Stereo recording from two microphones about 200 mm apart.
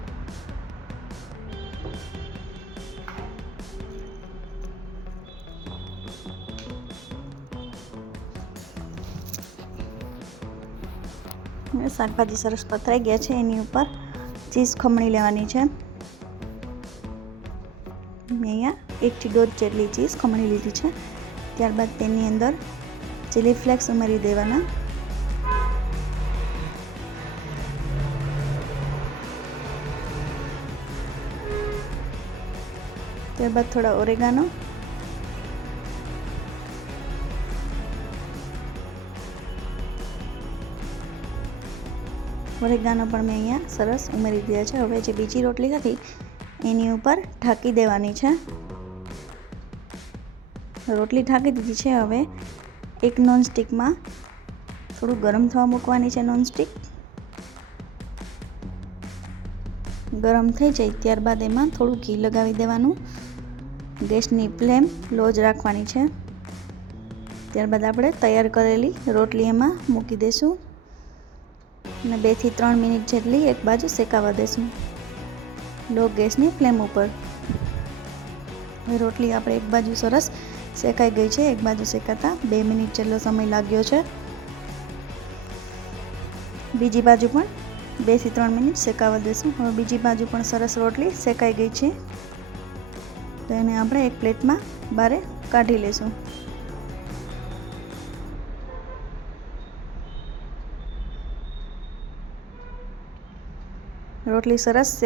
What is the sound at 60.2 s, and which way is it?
Speech, 45° right (ahead or behind).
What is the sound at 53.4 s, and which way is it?
A woman's voice, 40° right (ahead or behind).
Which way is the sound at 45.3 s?
40° right (ahead or behind).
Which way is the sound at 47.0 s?
40° right (ahead or behind).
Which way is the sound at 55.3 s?
40° right (ahead or behind).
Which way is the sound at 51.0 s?
45° right (ahead or behind).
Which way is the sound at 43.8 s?
45° right (ahead or behind).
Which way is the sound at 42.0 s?
Centre (ahead or behind).